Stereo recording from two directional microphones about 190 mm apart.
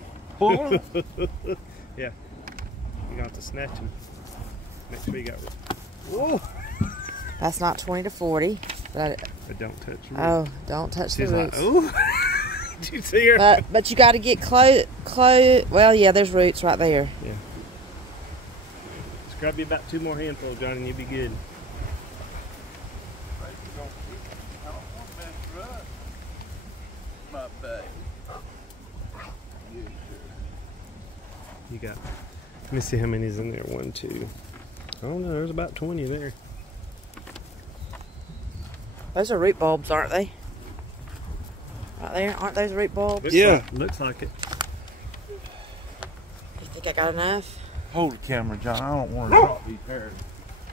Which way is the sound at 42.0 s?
10° right (ahead or behind).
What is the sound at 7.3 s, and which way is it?
Speech, 15° right (ahead or behind).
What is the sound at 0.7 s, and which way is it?
Speech, 55° left (ahead or behind).